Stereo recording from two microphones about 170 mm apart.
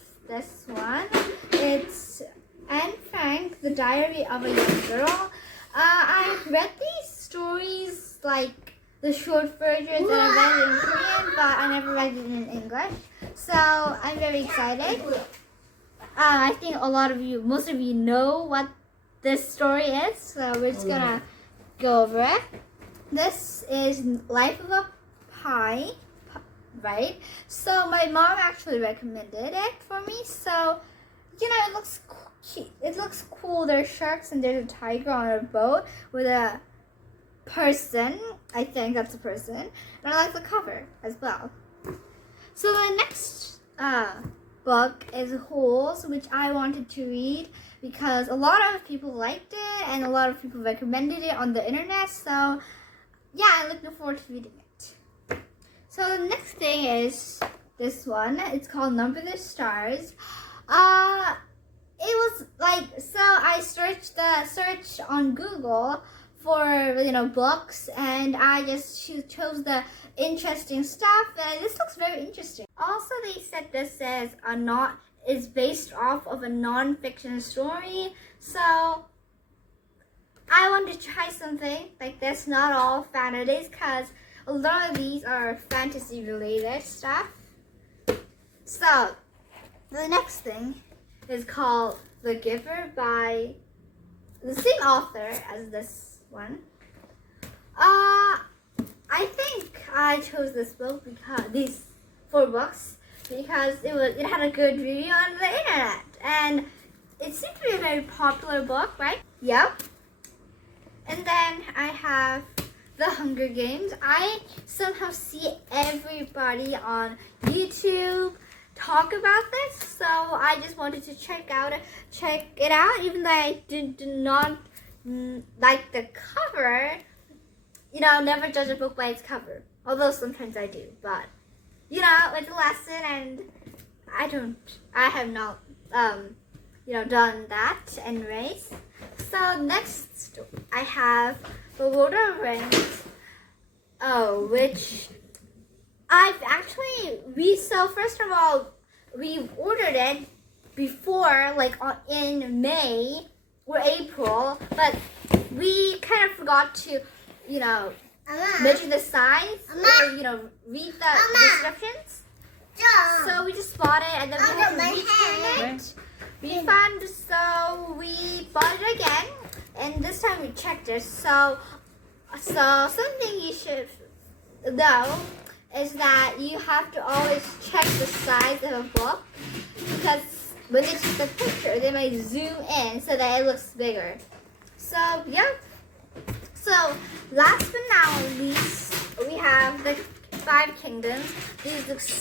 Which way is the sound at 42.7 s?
30° left (ahead or behind).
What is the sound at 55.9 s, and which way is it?
A child's voice, 20° left (ahead or behind).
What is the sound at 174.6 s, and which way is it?
A child's voice, 20° left (ahead or behind).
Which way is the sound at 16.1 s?
10° left (ahead or behind).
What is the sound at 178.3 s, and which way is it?
A child's voice, 20° left (ahead or behind).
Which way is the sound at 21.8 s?
30° left (ahead or behind).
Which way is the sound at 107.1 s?
15° left (ahead or behind).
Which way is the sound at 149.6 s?
15° left (ahead or behind).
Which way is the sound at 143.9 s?
10° left (ahead or behind).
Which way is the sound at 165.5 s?
15° left (ahead or behind).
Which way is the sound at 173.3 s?
40° left (ahead or behind).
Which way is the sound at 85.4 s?
20° left (ahead or behind).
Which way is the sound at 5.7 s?
15° left (ahead or behind).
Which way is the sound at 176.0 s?
20° left (ahead or behind).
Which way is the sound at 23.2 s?
15° left (ahead or behind).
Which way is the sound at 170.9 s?
20° left (ahead or behind).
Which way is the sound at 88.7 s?
15° left (ahead or behind).